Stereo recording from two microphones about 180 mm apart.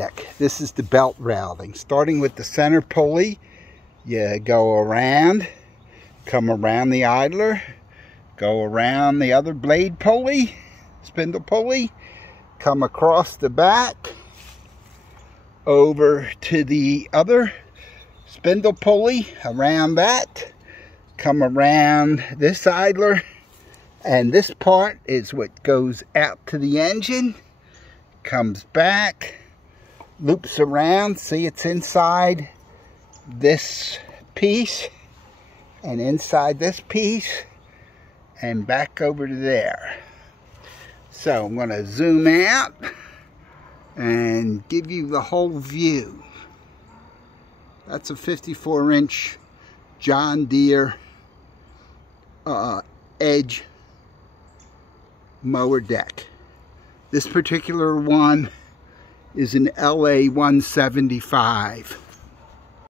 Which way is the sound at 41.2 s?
5° right (ahead or behind).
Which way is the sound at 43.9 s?
10° left (ahead or behind).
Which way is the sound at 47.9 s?
25° left (ahead or behind).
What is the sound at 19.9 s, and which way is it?
Speech, 15° right (ahead or behind).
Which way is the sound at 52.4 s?
20° left (ahead or behind).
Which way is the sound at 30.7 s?
5° right (ahead or behind).